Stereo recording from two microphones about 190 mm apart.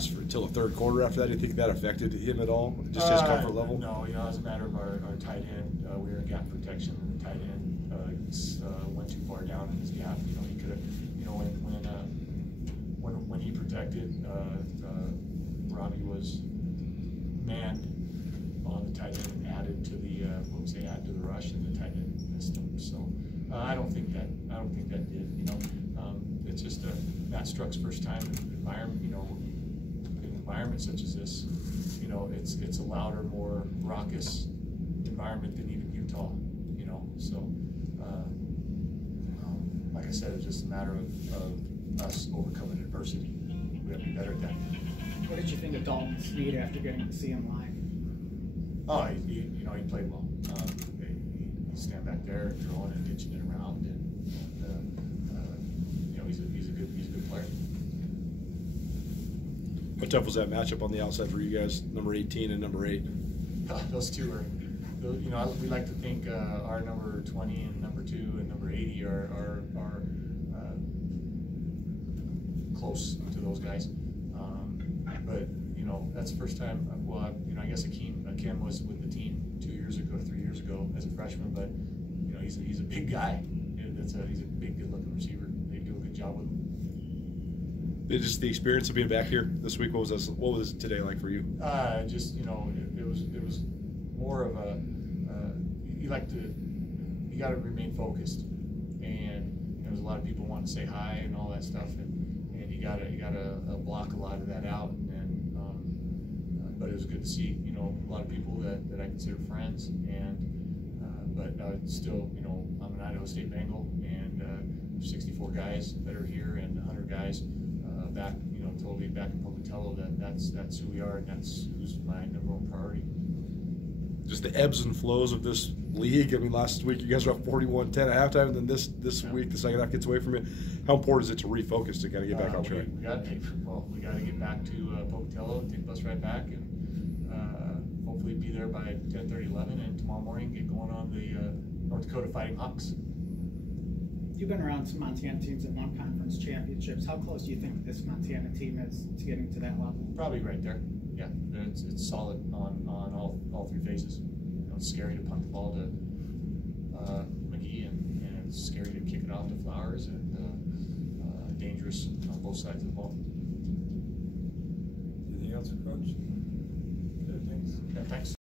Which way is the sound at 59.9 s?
35° left (ahead or behind).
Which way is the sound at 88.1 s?
35° left (ahead or behind).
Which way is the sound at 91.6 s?
Centre (ahead or behind).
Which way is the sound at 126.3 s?
35° left (ahead or behind).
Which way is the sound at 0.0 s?
30° left (ahead or behind).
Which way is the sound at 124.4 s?
30° left (ahead or behind).